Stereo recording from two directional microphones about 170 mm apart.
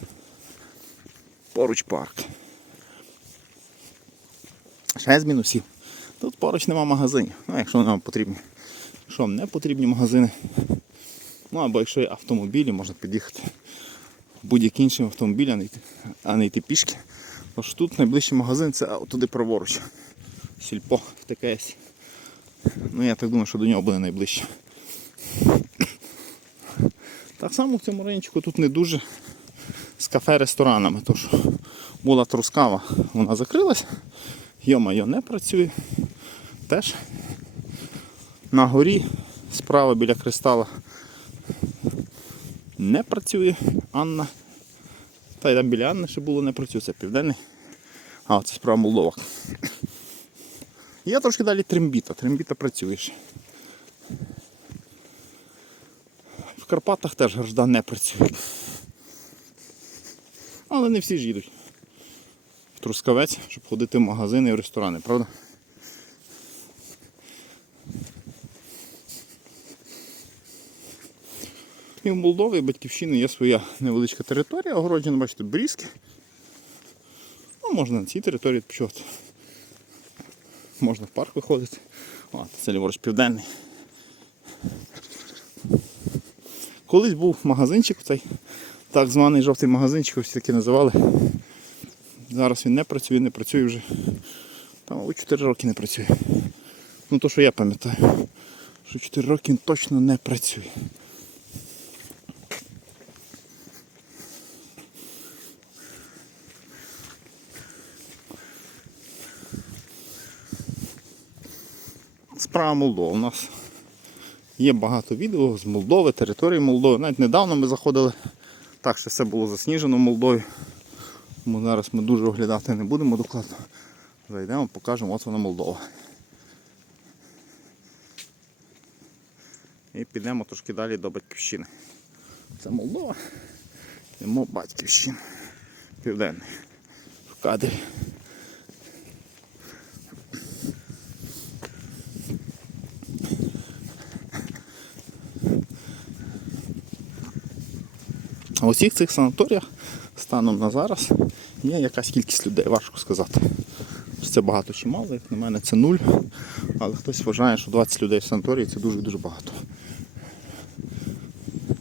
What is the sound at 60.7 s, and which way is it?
Speech, 45° right (ahead or behind).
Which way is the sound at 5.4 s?
35° right (ahead or behind).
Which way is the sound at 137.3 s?
40° right (ahead or behind).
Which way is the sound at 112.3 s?
15° right (ahead or behind).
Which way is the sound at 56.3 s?
45° right (ahead or behind).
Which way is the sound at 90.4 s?
30° right (ahead or behind).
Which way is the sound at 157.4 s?
25° right (ahead or behind).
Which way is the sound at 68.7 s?
55° right (ahead or behind).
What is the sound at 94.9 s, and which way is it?
Speech, 20° right (ahead or behind).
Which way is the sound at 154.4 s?
60° right (ahead or behind).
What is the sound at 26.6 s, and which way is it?
Speech, 55° right (ahead or behind).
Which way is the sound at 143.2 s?
40° right (ahead or behind).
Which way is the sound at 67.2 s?
45° right (ahead or behind).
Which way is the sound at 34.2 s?
45° right (ahead or behind).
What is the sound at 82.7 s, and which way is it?
Speech, 40° right (ahead or behind).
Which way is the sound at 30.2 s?
45° right (ahead or behind).